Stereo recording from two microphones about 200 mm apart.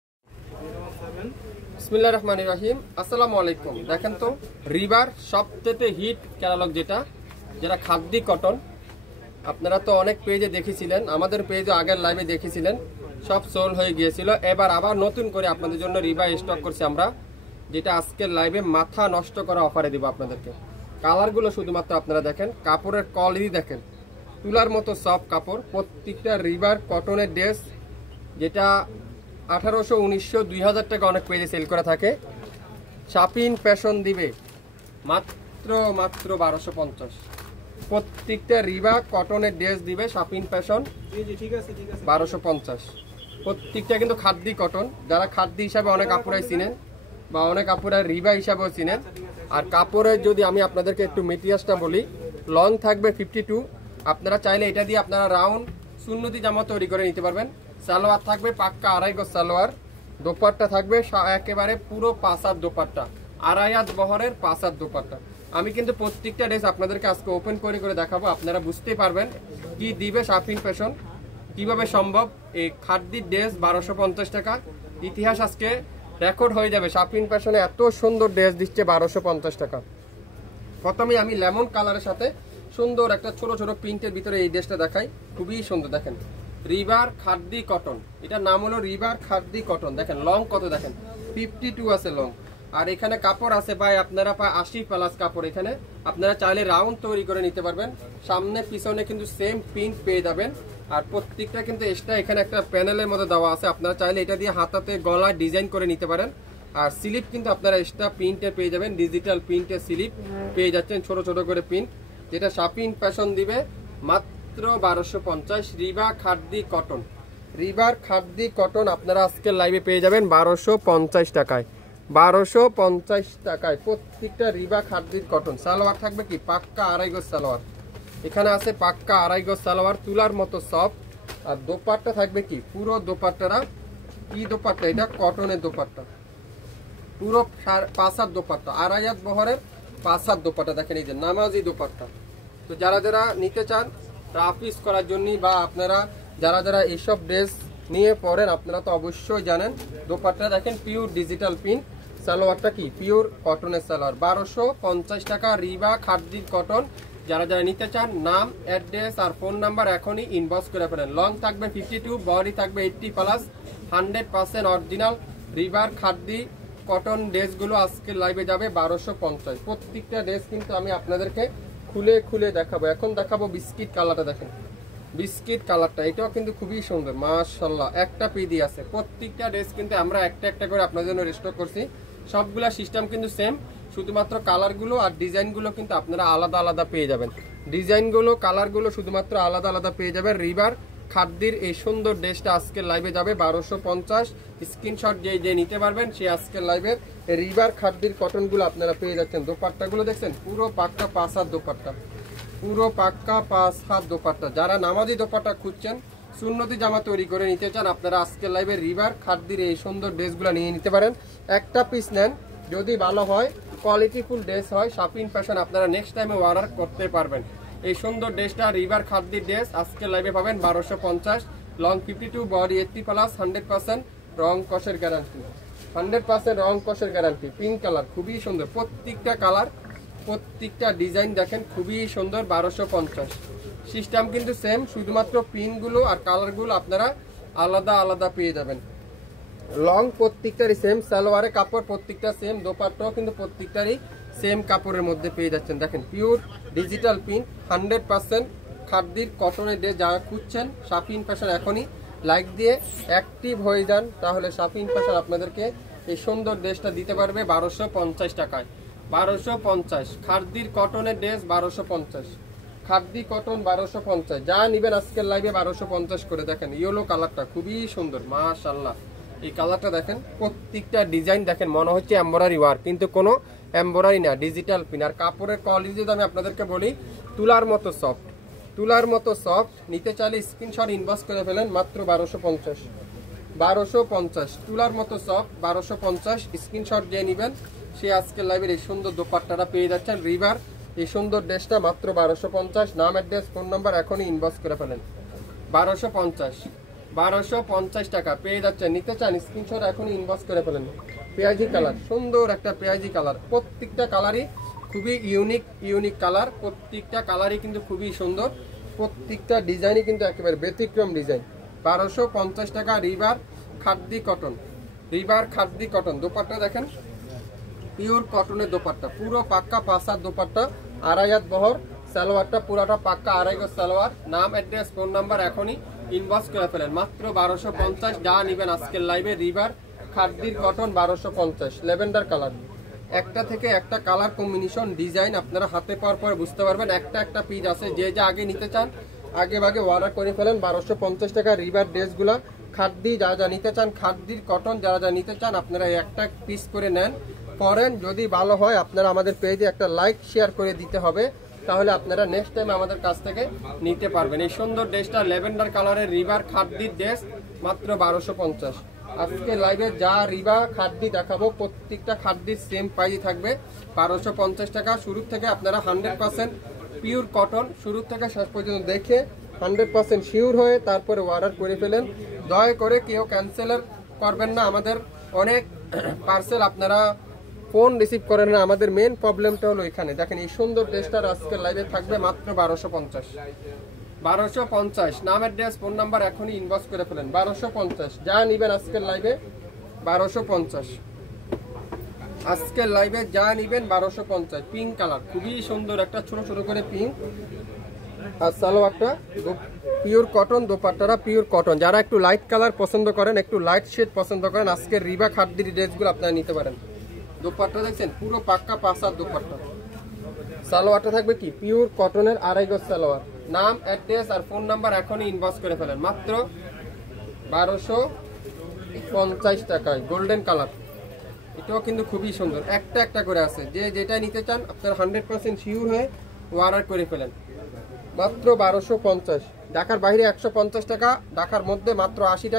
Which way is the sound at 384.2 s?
25° left (ahead or behind).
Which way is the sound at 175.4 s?
25° left (ahead or behind).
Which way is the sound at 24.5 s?
20° left (ahead or behind).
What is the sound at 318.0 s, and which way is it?
Speech, 25° left (ahead or behind).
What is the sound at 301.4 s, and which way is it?
Speech, 20° left (ahead or behind).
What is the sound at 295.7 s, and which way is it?
Speech, 25° left (ahead or behind).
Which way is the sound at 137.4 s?
25° left (ahead or behind).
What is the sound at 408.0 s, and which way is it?
Speech, 25° left (ahead or behind).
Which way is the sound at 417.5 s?
20° left (ahead or behind).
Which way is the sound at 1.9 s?
25° left (ahead or behind).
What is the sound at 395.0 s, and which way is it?
Speech, 25° left (ahead or behind).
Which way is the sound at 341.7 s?
15° left (ahead or behind).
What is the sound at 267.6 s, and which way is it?
Speech, 25° left (ahead or behind).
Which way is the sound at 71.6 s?
35° right (ahead or behind).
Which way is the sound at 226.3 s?
20° left (ahead or behind).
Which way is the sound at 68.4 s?
25° left (ahead or behind).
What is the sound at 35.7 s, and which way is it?
Speech, 25° left (ahead or behind).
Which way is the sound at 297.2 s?
25° left (ahead or behind).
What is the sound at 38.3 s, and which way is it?
Speech, 20° left (ahead or behind).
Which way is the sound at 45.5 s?
20° left (ahead or behind).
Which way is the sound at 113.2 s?
25° left (ahead or behind).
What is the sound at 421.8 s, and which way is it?
A man's voice, 25° left (ahead or behind).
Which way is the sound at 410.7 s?
20° left (ahead or behind).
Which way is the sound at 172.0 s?
20° left (ahead or behind).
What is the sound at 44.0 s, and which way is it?
Speech, 20° left (ahead or behind).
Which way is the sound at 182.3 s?
25° left (ahead or behind).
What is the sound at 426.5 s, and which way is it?
A man's voice, 25° left (ahead or behind).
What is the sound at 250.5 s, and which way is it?
Speech, 25° left (ahead or behind).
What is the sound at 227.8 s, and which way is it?
Speech, 20° left (ahead or behind).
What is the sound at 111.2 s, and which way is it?
A man's voice, 20° left (ahead or behind).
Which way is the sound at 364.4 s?
25° left (ahead or behind).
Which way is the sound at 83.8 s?
20° left (ahead or behind).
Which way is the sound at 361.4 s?
20° left (ahead or behind).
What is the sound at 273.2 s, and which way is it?
Speech, 20° left (ahead or behind).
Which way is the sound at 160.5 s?
25° left (ahead or behind).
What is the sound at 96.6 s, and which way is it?
A man's voice, 25° left (ahead or behind).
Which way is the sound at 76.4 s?
20° left (ahead or behind).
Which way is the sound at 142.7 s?
25° left (ahead or behind).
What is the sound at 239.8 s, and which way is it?
Speech, 20° left (ahead or behind).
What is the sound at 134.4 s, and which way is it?
Speech, 25° left (ahead or behind).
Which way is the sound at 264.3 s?
20° left (ahead or behind).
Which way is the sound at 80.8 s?
20° left (ahead or behind).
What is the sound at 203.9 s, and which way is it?
Speech, 25° left (ahead or behind).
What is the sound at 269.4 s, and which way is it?
Speech, 25° left (ahead or behind).